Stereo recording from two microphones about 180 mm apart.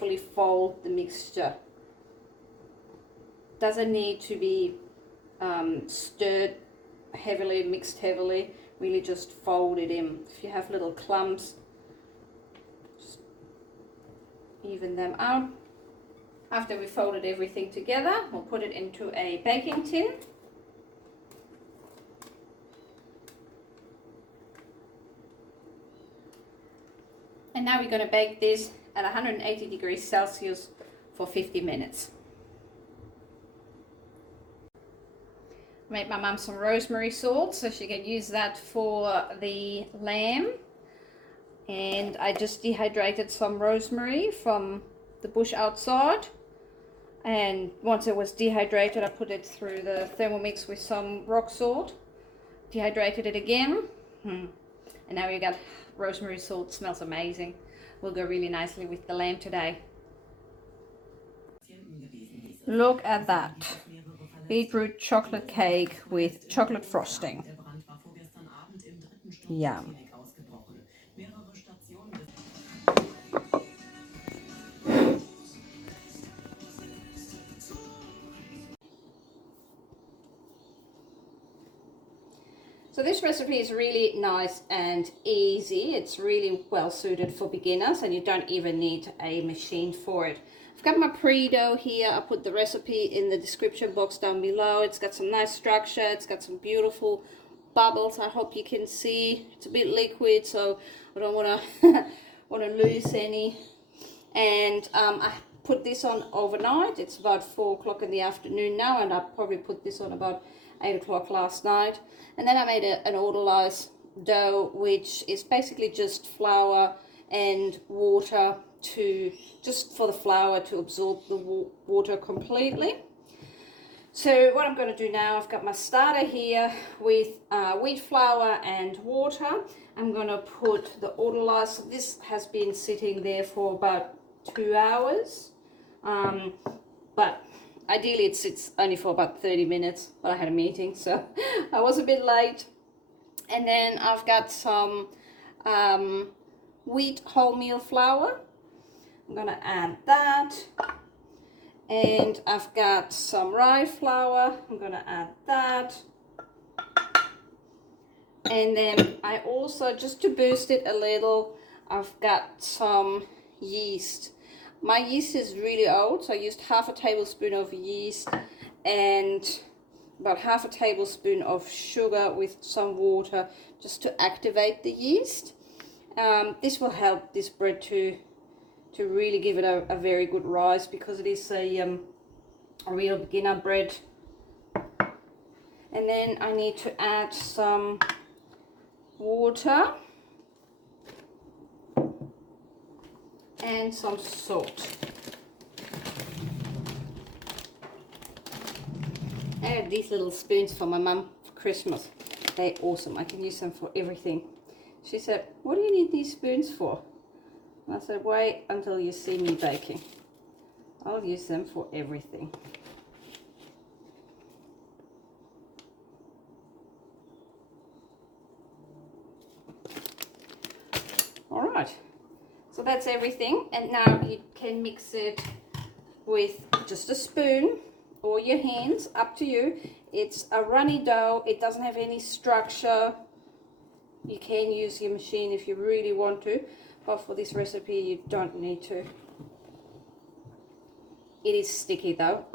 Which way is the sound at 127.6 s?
45° right (ahead or behind).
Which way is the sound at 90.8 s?
50° right (ahead or behind).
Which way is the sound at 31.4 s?
40° right (ahead or behind).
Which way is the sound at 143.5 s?
50° right (ahead or behind).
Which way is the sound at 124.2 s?
50° right (ahead or behind).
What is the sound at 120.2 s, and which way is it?
A woman's voice, 45° right (ahead or behind).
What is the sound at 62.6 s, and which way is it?
A woman's voice, centre (ahead or behind).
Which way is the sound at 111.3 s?
50° right (ahead or behind).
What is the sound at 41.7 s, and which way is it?
A woman's voice, 5° left (ahead or behind).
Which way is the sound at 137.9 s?
50° right (ahead or behind).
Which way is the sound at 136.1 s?
15° left (ahead or behind).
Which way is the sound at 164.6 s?
50° right (ahead or behind).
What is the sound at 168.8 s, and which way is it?
A woman's voice, 50° right (ahead or behind).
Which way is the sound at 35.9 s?
Centre (ahead or behind).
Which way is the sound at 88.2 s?
50° right (ahead or behind).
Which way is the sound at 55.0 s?
5° right (ahead or behind).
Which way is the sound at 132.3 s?
45° right (ahead or behind).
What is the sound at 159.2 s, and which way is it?
A woman's voice, 40° right (ahead or behind).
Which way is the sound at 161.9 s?
40° right (ahead or behind).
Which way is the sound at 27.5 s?
35° right (ahead or behind).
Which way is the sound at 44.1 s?
10° left (ahead or behind).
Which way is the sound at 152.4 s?
50° right (ahead or behind).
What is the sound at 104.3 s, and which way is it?
A woman's voice, 50° right (ahead or behind).